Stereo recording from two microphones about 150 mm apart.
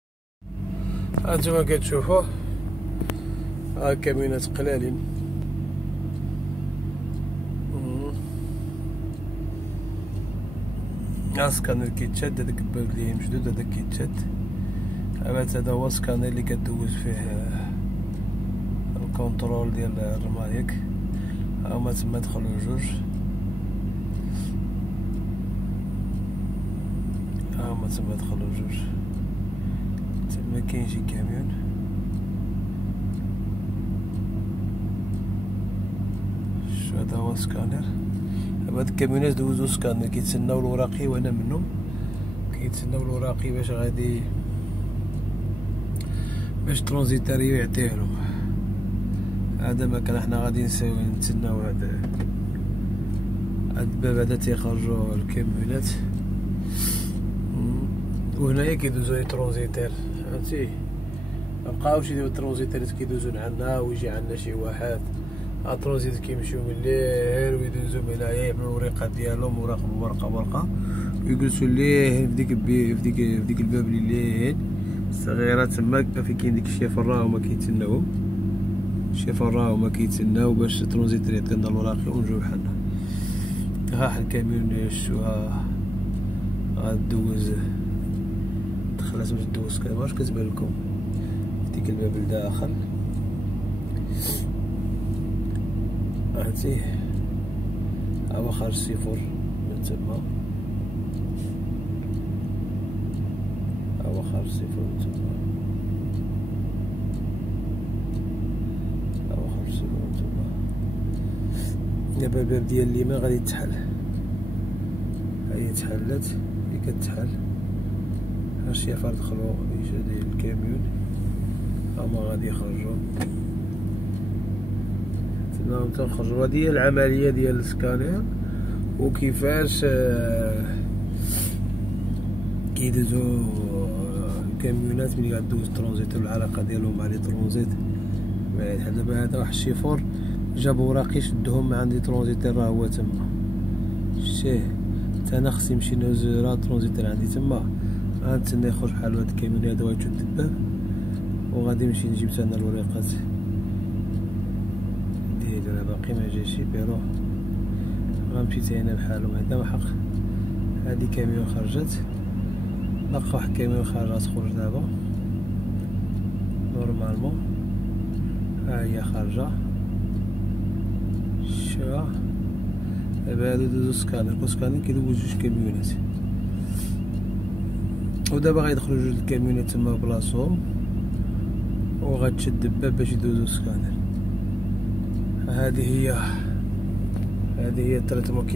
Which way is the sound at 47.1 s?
10° left (ahead or behind).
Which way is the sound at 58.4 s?
5° left (ahead or behind).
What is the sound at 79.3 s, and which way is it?
Speech, centre (ahead or behind).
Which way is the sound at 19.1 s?
10° left (ahead or behind).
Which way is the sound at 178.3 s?
Centre (ahead or behind).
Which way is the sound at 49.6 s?
5° left (ahead or behind).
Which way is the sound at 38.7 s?
Centre (ahead or behind).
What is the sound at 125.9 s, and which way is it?
Speech, 30° left (ahead or behind).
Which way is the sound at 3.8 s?
Centre (ahead or behind).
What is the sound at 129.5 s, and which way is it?
Speech, 10° left (ahead or behind).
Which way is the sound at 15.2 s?
10° left (ahead or behind).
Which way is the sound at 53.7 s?
5° left (ahead or behind).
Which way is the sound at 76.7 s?
5° right (ahead or behind).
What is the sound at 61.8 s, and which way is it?
Speech, 10° left (ahead or behind).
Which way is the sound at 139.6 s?
5° left (ahead or behind).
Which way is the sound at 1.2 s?
Centre (ahead or behind).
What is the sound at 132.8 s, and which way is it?
Speech, 15° left (ahead or behind).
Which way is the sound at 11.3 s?
10° left (ahead or behind).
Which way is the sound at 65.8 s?
10° left (ahead or behind).